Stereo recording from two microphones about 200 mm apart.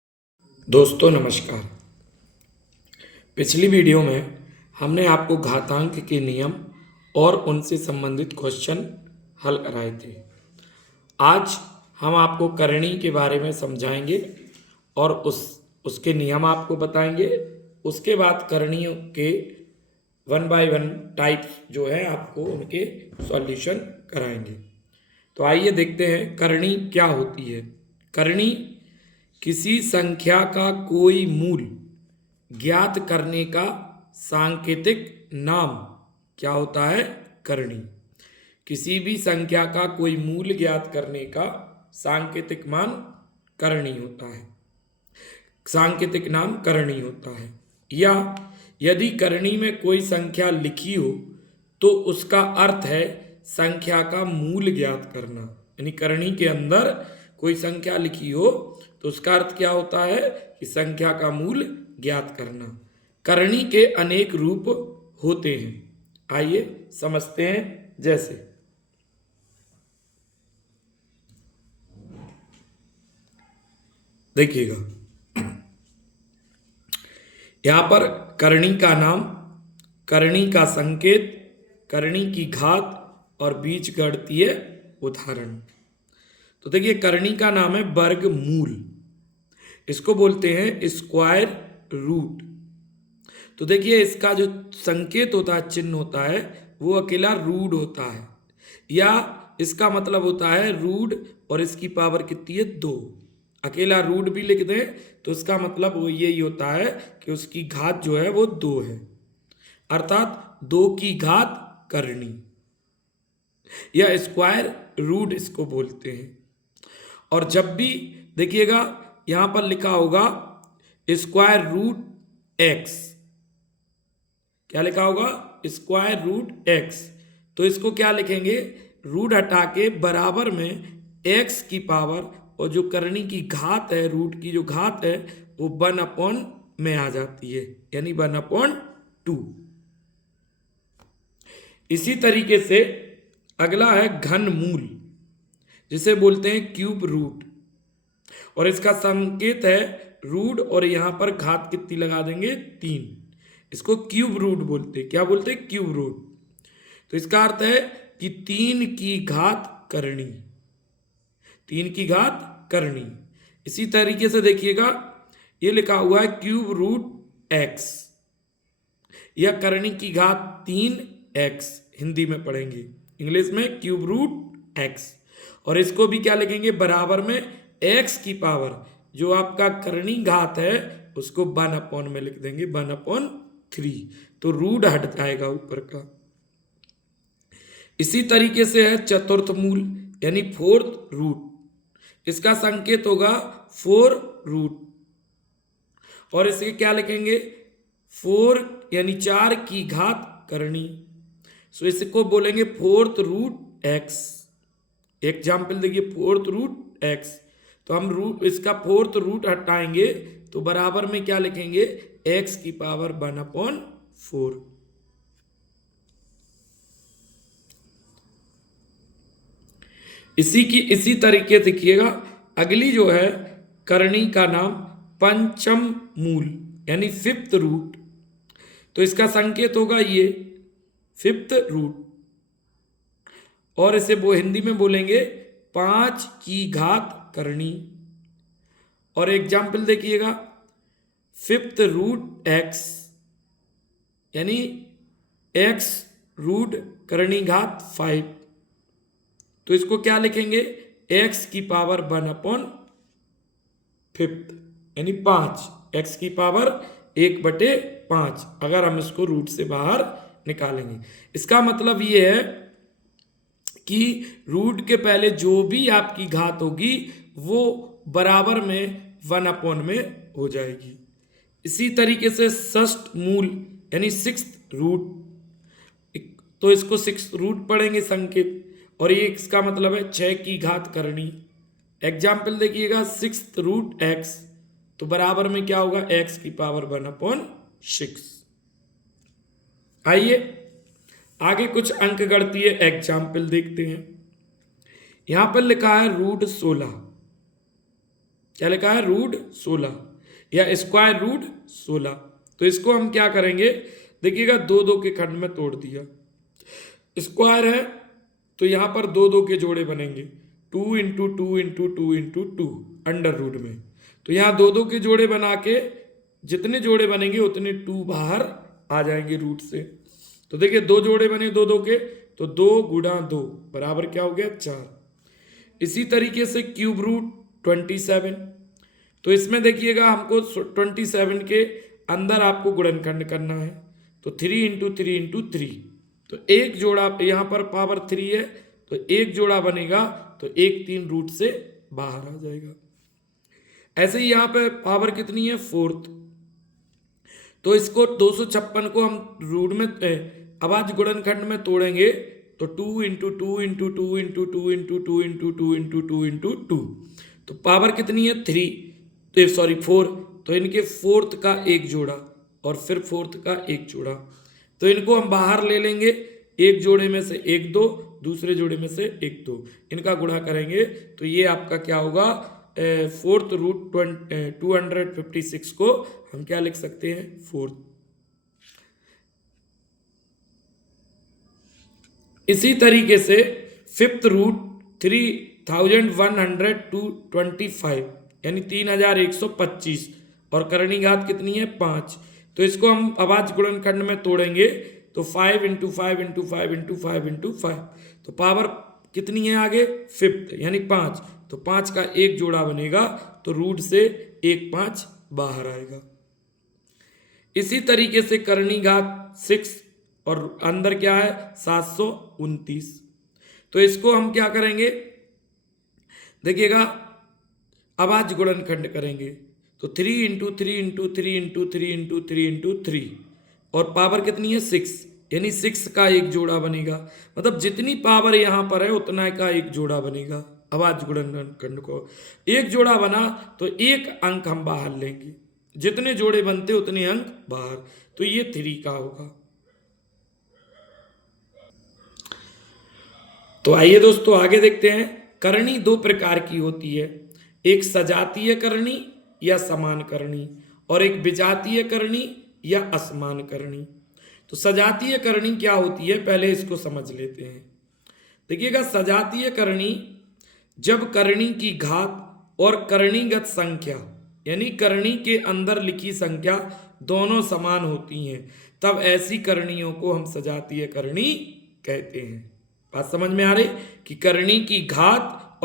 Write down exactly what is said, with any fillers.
दोस्तों नमस्कार। पिछली वीडियो में हमने आपको घातांक के नियम और उनसे संबंधित क्वेश्चन हल कराए थे। आज हम आपको करणी के बारे में समझाएंगे और उस उसके नियम आपको बताएंगे। उसके बाद करणियों के वन बाय वन टाइप्स जो है आपको उनके सॉल्यूशन कराएंगे। तो आइए देखते हैं करणी क्या होती है। करणी किसी संख्या का कोई मूल ज्ञात करने का सांकेतिक नाम क्या होता है? करणी। किसी भी संख्या का कोई मूल ज्ञात करने का सांकेतिक मान करणी होता है, सांकेतिक नाम करणी होता है। या यदि करणी में कोई संख्या लिखी हो तो उसका अर्थ है संख्या का मूल ज्ञात करना। यानी करणी के अंदर कोई संख्या लिखी हो तो उसका अर्थ क्या होता है कि संख्या का मूल ज्ञात करना। करणी के अनेक रूप होते हैं, आइए समझते हैं। जैसे देखिएगा, यहां पर करणी का नाम, करणी का संकेत, करणी की घात और बीजगणितीय उदाहरण। तो देखिए, करणी का नाम है वर्गमूल, इसको बोलते हैं स्क्वायर रूट। तो देखिए, इसका जो संकेत होता है, चिन्ह होता है, वो अकेला रूट होता है, या इसका मतलब होता है रूट और इसकी पावर कितनी है? दो। अकेला रूट भी लिख दें तो इसका मतलब वो यही होता है कि उसकी घात जो है वो दो है, अर्थात दो की घात करणी, या स्क्वायर रूट इसको बोलते हैं। और जब भी देखिएगा यहां पर लिखा होगा स्क्वायर रूट एक्स, क्या लिखा होगा? स्क्वायर रूट एक्स, तो इसको क्या लिखेंगे? रूट हटा के बराबर में एक्स की पावर और जो करणी की घात है, रूट की जो घात है, वो वन अपॉन में आ जाती है, यानी वन अपॉन टू। इसी तरीके से अगला है घनमूल, जिसे बोलते हैं क्यूब रूट, और इसका संकेत है रूट और यहां पर घात कितनी लगा देंगे? तीन। इसको क्यूब रूट बोलते, क्या बोलते हैं? Cube root. तो इसका अर्थ है कि तीन की घात करणी, तीन की घात करणी। इसी तरीके से देखिएगा, ये लिखा हुआ है क्यूब रूट एक्स, या करणी की घात तीन एक्स, हिंदी में पढ़ेंगे, इंग्लिश में क्यूब रूट एक्स। और इसको भी क्या लिखेंगे? बराबर में एक्स की पावर, जो आपका करणी घात है, उसको वन अपॉन में लिख देंगे, वन अपॉन थ्री, तो रूट हट जाएगा ऊपर का। इसी तरीके से है चतुर्थ मूल, यानी फोर्थ रूट, इसका संकेत होगा फोर रूट, और इसके क्या लिखेंगे? फोर यानी चार की घात करणी, सो इसको बोलेंगे फोर्थ रूट एक्स। एग्जाम्पल देखिए, फोर्थ रूट एक्स, तो हम रूट इसका फोर्थ रूट हटाएंगे तो बराबर में क्या लिखेंगे? एक्स की पावर वन अपॉन फोर। इसी की इसी तरीके देखिएगा, अगली जो है करणी का नाम पंचम मूल, यानी फिफ्थ रूट, तो इसका संकेत होगा ये फिफ्थ रूट, और इसे वो हिंदी में बोलेंगे पांच की घात करणी। और एग्जाम्पल देखिएगा, फिफ्थ रूट एक्स यानी एक्स रूट करनी घात फाइव, तो इसको क्या लिखेंगे, एक्स की पावर वन अपॉन फिफ्थ यानी पाँच, एक्स की पावर एक बटे पाँच, अगर हम इसको रूट से बाहर निकालेंगे। इसका मतलब ये है कि रूट के पहले जो भी आपकी घात होगी वो बराबर में वन अपॉन में हो जाएगी। इसी तरीके से षष्ठ मूल यानी सिक्स्थ रूट, तो इसको सिक्स रूट पढ़ेंगे संकेत, और ये इसका मतलब है छः की घात करनी। एग्जाम्पल देखिएगा, सिक्स्थ रूट एक्स, तो बराबर में क्या होगा, एक्स की पावर वन अपॉन सिक्स। आइए आगे कुछ अंकगणितीय एग्जाम्पल देखते हैं। यहां पर लिखा है रूट सोलह, क्या लिखा है, रूट सोलह या स्क्वायर रूट सोलह। तो इसको हम क्या करेंगे, देखिएगा दो दो के खंड में तोड़ दिया, स्क्वायर है तो यहां पर दो दो के जोड़े बनेंगे, two into two into two into two under root में, तो यहां दो दो के जोड़े बना के जितने जोड़े बनेंगे उतने टू बाहर आ जाएंगे रूट से। तो देखिए दो जोड़े बने दो दो के, तो दो गुणा दो बराबर क्या हो गया, चार। इसी तरीके से क्यूब रूट ट्वेंटी सेवन, तो इसमें देखिएगा हमको ट्वेंटी सेवन के अंदर आपको गुणनखंड करना है, तो three into three into three, तो एक जोड़ा यहाँ पर पावर थ्री है तो एक जोड़ा बनेगा, तो एक तीन रूट से बाहर आ जाएगा। ऐसे ही यहाँ पे पावर कितनी है, फोर्थ, तो इसको दो सौ छप्पन को हम रूट में अभाज्य गुणनखंड में तोड़ेंगे, तो two into two into two into two into two into two into two into two, तो पावर कितनी है, थ्री, तो सॉरी फोर, तो इनके फोर्थ का एक जोड़ा और फिर फोर्थ का एक जोड़ा, तो इनको हम बाहर ले लेंगे, एक जोड़े में से एक दो, दूसरे जोड़े में से एक दो, इनका गुणा करेंगे तो ये आपका क्या होगा, fourth root two hundred fifty six को हम क्या लिख सकते हैं, फोर्थ। इसी तरीके से fifth root three thousand one hundred to twenty five यानी तीन हजार एक सौ पच्चीस, और करनी घात कितनी है, पाँच, तो इसको हम अभाज्य गुणनखंड में तोड़ेंगे, तो five into five into five into five into five, तो पावर कितनी है आगे, फिफ्थ यानी पाँच, तो पाँच का एक जोड़ा बनेगा, तो रूट से एक पाँच बाहर आएगा। इसी तरीके से करनी घात सिक्स और अंदर क्या है, सात सौ उनतीस, तो इसको हम क्या करेंगे, देखिएगा अभाज्य गुणनखंड करेंगे, तो three into three into three into three into three into three, और पावर कितनी है, सिक्स, यानी सिक्स का एक जोड़ा बनेगा, मतलब जितनी पावर यहाँ पर है उतना का एक जोड़ा बनेगा। अभाज्य गुणनखंड को एक जोड़ा बना तो एक अंक हम बाहर लेंगे, जितने जोड़े बनते उतने अंक बाहर, तो ये थ्री का होगा। तो आइए दोस्तों आगे देखते हैं। करनी दो प्रकार की होती है, एक सजातीय करनी या समान करनी, और एक विजातीय करनी या असमान करनी। तो सजातीय करनी क्या होती है, पहले इसको समझ लेते हैं। देखिएगा सजातीय करनी, जब करनी की घात और करणीगत संख्या यानी करनी के अंदर लिखी संख्या दोनों समान होती हैं, तब ऐसी करणियों को हम सजातीय करनी कहते हैं। बात समझ में आ रही कि करनी की घात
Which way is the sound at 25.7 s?
50° left (ahead or behind).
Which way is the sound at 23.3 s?
40° left (ahead or behind).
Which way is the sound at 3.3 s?
45° left (ahead or behind).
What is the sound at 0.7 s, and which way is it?
Speech, 35° left (ahead or behind).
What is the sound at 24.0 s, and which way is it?
Speech, 40° left (ahead or behind).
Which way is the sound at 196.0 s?
45° left (ahead or behind).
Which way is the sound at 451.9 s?
40° left (ahead or behind).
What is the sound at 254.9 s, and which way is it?
A man's voice, 35° left (ahead or behind).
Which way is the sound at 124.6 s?
40° left (ahead or behind).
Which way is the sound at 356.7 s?
45° left (ahead or behind).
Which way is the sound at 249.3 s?
45° left (ahead or behind).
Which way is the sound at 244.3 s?
45° left (ahead or behind).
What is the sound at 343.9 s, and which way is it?
A man's voice, 50° left (ahead or behind).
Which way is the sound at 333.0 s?
40° left (ahead or behind).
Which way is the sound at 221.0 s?
45° left (ahead or behind).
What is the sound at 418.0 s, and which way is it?
A man's voice, 45° left (ahead or behind).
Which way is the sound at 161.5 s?
45° left (ahead or behind).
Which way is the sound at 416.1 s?
45° left (ahead or behind).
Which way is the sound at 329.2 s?
45° left (ahead or behind).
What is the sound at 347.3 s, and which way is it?
A man's voice, 45° left (ahead or behind).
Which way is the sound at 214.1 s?
50° left (ahead or behind).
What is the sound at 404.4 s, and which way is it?
A man's voice, 40° left (ahead or behind).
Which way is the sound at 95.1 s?
45° left (ahead or behind).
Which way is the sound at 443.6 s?
40° left (ahead or behind).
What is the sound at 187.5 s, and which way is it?
Speech, 45° left (ahead or behind).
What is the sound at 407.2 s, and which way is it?
A man's voice, 50° left (ahead or behind).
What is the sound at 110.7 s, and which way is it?
A man's voice, 45° left (ahead or behind).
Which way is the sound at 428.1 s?
45° left (ahead or behind).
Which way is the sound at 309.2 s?
40° left (ahead or behind).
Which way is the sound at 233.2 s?
45° left (ahead or behind).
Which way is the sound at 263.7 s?
40° left (ahead or behind).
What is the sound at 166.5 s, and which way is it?
A man's voice, 45° left (ahead or behind).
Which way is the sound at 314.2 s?
45° left (ahead or behind).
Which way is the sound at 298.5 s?
45° left (ahead or behind).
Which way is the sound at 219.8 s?
45° left (ahead or behind).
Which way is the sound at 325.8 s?
50° left (ahead or behind).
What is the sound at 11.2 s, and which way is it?
A man's voice, 35° left (ahead or behind).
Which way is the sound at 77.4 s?
50° left (ahead or behind).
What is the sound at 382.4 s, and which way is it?
Speech, 40° left (ahead or behind).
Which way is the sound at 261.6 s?
45° left (ahead or behind).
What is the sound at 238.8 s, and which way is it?
A man's voice, 45° left (ahead or behind).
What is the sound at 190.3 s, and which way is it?
A man's voice, 45° left (ahead or behind).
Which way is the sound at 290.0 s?
50° left (ahead or behind).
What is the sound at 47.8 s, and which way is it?
Speech, 45° left (ahead or behind).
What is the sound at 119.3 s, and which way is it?
A man's voice, 45° left (ahead or behind).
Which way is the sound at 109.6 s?
45° left (ahead or behind).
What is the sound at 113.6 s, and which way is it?
A man's voice, 45° left (ahead or behind).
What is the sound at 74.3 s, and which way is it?
A man's voice, 45° left (ahead or behind).